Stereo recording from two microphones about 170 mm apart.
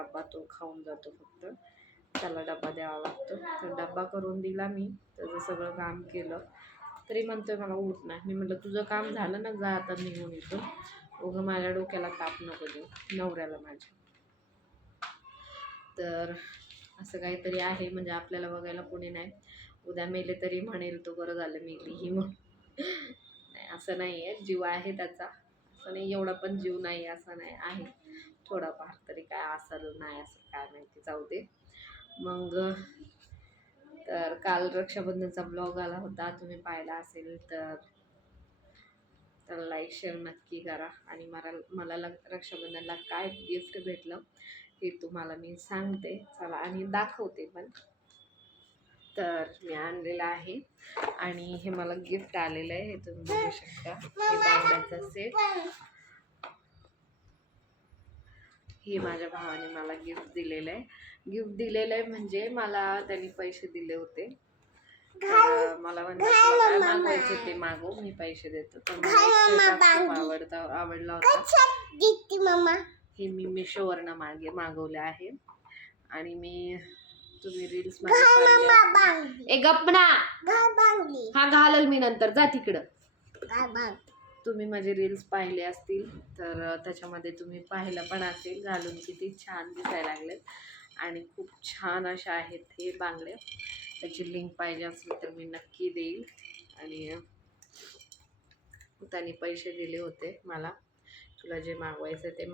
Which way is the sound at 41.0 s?
20° right (ahead or behind).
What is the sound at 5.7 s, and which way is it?
Speech, 20° right (ahead or behind).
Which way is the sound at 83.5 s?
60° right (ahead or behind).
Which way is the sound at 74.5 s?
10° left (ahead or behind).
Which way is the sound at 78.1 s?
55° right (ahead or behind).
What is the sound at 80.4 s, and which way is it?
A child's voice, 75° right (ahead or behind).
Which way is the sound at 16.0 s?
20° right (ahead or behind).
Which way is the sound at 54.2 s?
65° right (ahead or behind).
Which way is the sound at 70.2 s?
15° right (ahead or behind).